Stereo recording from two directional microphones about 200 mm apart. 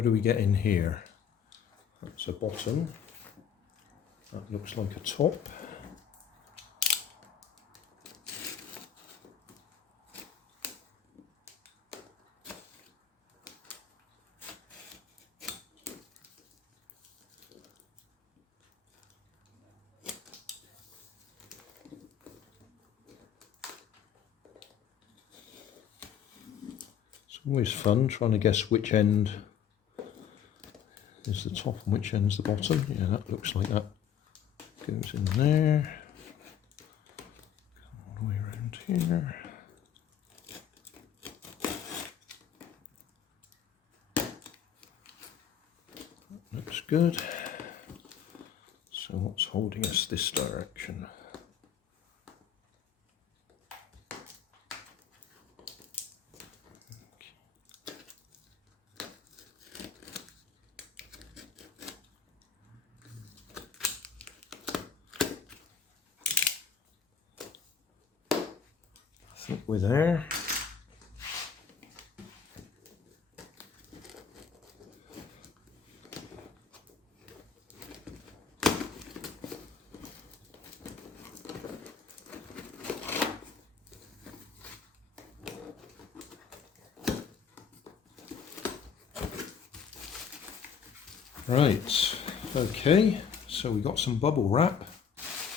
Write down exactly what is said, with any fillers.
What do we get in here? That's a bottom. That looks like a top. It's always fun trying to guess which end is the top and which end's the bottom. Yeah, that looks like that goes in there. Come all the way around here. That looks good. So what's holding us this direction? I think we're there. Right, okay, so we got some bubble wrap.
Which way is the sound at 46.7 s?
35° left (ahead or behind).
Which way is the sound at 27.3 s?
35° left (ahead or behind).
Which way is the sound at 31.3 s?
35° left (ahead or behind).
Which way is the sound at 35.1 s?
40° left (ahead or behind).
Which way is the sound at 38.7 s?
45° left (ahead or behind).